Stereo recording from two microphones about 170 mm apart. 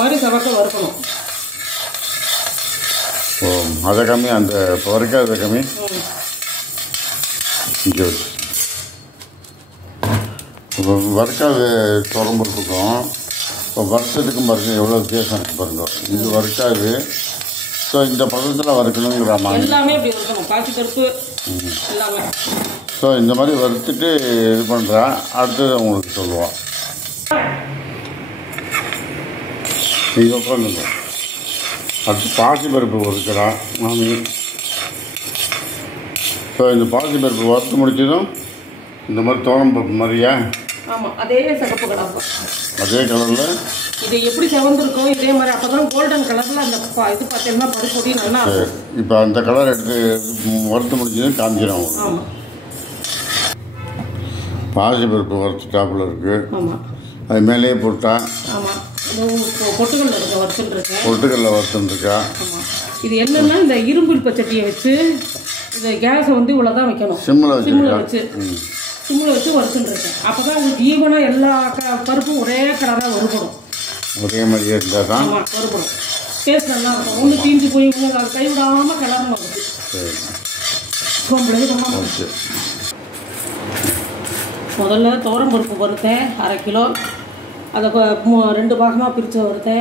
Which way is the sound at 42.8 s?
5° left (ahead or behind).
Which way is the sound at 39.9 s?
25° left (ahead or behind).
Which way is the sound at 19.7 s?
90° right.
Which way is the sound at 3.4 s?
5° right (ahead or behind).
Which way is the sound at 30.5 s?
20° left (ahead or behind).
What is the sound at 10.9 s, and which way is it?
Speech, centre (ahead or behind).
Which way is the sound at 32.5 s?
15° left (ahead or behind).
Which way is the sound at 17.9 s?
5° left (ahead or behind).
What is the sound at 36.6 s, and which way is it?
Speech, 30° left (ahead or behind).